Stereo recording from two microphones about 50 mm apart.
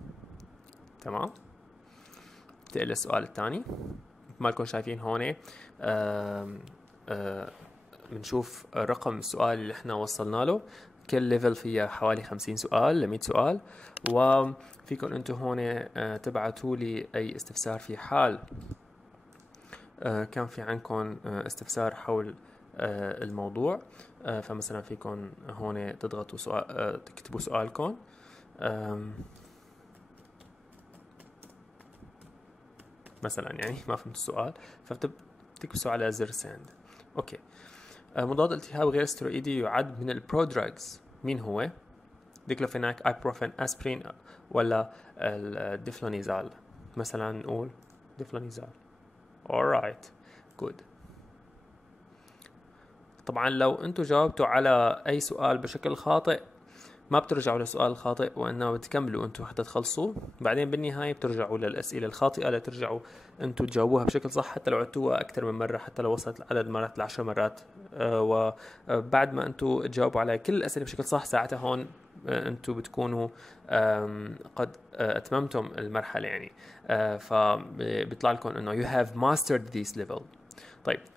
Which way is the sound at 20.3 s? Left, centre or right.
Centre.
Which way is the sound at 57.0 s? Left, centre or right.
Left.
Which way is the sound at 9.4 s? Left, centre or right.
Centre.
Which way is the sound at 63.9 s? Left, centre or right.
Centre.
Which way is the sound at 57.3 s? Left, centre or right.
Left.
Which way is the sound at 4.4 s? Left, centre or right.
Centre.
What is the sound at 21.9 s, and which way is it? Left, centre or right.
Speech, centre.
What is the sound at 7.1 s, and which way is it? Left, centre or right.
Speech, centre.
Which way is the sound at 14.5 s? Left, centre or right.
Centre.